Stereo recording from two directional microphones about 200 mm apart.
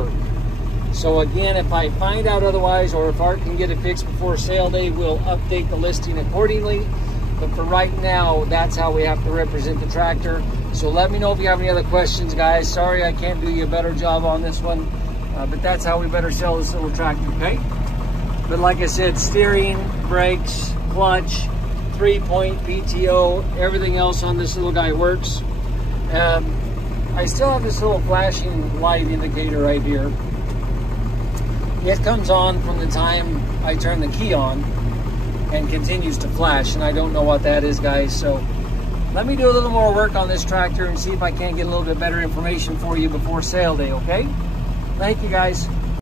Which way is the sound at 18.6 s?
15° left (ahead or behind).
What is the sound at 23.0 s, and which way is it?
Speech, 15° left (ahead or behind).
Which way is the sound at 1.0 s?
25° left (ahead or behind).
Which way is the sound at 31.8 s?
15° left (ahead or behind).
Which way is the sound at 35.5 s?
10° left (ahead or behind).